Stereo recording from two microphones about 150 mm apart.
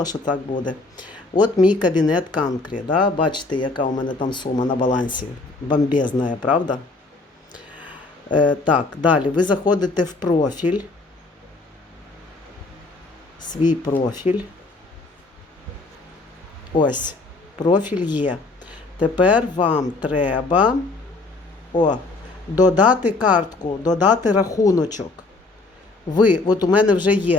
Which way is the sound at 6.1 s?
30° left (ahead or behind).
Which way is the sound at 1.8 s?
30° left (ahead or behind).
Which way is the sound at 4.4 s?
60° left (ahead or behind).